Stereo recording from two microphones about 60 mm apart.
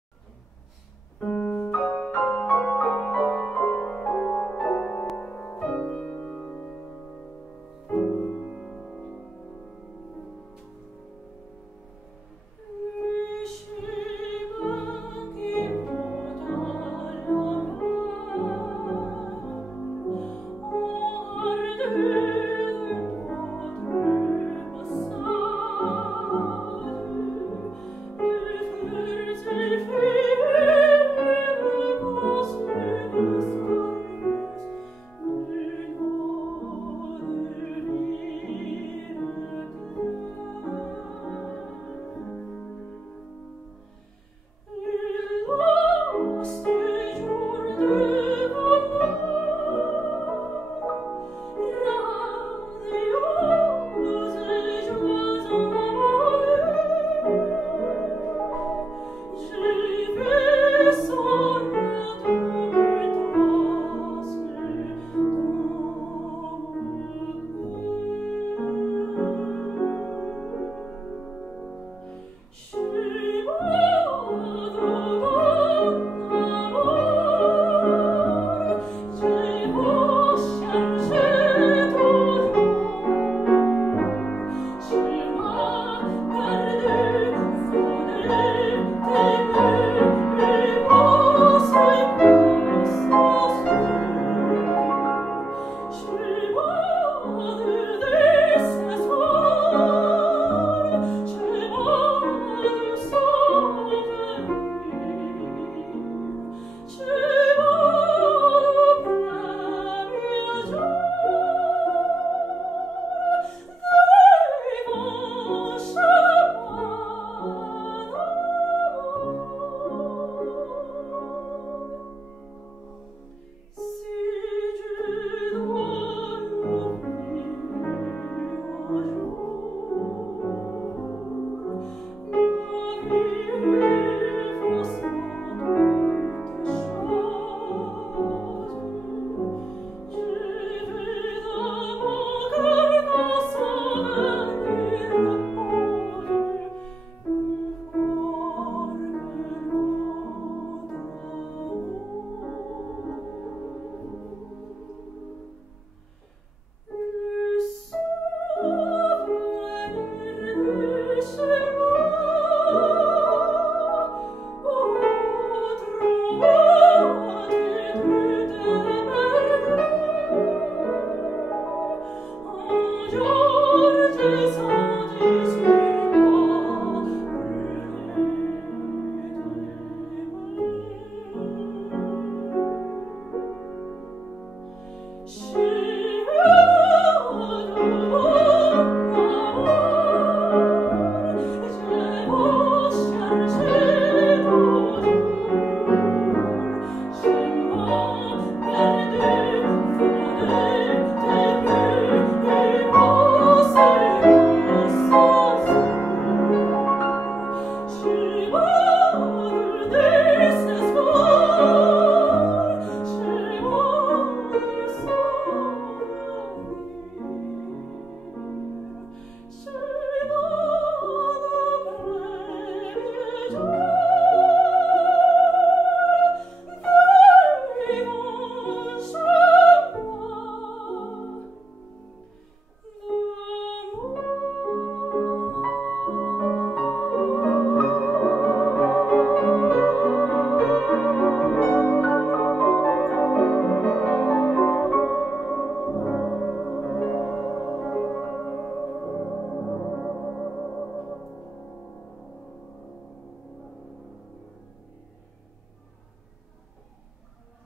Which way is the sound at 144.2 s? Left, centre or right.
Left.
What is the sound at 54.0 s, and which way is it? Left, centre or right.
Music, centre.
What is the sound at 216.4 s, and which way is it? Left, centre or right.
Music, centre.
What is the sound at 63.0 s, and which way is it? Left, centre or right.
Music, centre.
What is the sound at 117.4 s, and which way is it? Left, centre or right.
Music, left.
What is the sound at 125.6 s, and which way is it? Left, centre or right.
Music, centre.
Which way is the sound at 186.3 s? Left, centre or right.
Centre.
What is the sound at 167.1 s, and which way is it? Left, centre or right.
Music, centre.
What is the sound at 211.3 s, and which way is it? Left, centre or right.
Music, centre.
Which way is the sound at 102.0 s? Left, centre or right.
Left.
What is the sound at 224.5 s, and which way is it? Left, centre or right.
Music, centre.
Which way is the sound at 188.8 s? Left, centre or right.
Centre.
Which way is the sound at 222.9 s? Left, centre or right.
Left.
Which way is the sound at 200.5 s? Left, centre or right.
Centre.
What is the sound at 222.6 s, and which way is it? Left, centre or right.
Opera, centre.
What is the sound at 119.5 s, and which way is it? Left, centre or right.
Music, centre.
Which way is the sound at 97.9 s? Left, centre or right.
Left.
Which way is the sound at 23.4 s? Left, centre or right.
Centre.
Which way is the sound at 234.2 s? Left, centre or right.
Left.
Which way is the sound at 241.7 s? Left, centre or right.
Left.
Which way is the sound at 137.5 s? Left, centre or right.
Centre.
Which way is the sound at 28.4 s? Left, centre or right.
Centre.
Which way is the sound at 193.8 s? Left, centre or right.
Left.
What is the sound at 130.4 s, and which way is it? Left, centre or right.
Music, left.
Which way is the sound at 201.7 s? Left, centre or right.
Centre.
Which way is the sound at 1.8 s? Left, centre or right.
Centre.